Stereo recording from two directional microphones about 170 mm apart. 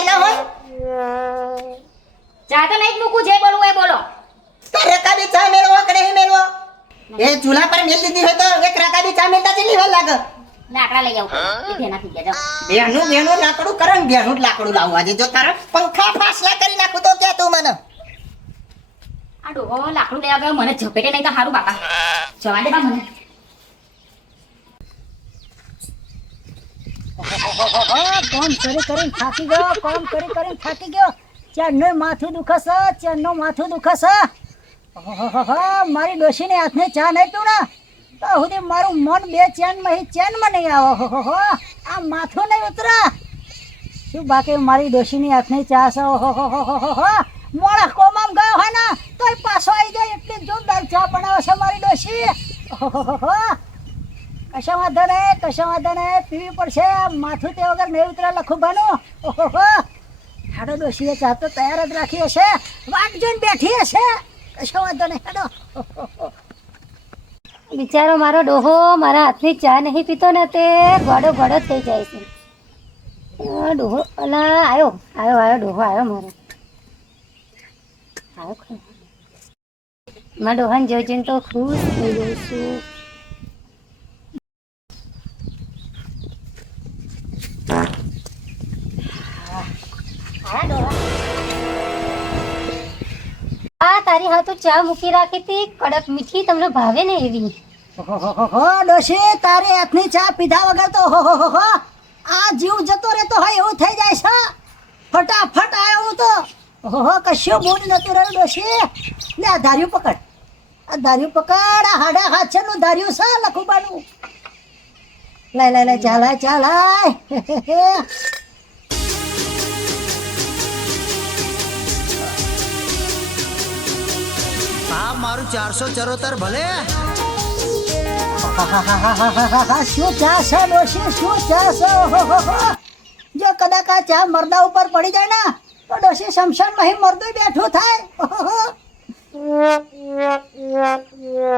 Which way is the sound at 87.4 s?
Centre (ahead or behind).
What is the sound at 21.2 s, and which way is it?
A woman's voice, 10° right (ahead or behind).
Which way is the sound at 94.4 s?
Centre (ahead or behind).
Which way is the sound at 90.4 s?
15° left (ahead or behind).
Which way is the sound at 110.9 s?
20° right (ahead or behind).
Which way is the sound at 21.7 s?
Centre (ahead or behind).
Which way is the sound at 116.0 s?
15° right (ahead or behind).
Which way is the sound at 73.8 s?
5° right (ahead or behind).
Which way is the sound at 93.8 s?
5° left (ahead or behind).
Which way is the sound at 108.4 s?
15° right (ahead or behind).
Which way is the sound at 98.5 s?
15° right (ahead or behind).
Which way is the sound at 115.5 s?
5° right (ahead or behind).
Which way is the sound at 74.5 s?
30° right (ahead or behind).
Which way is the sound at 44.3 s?
Centre (ahead or behind).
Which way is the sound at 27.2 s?
Centre (ahead or behind).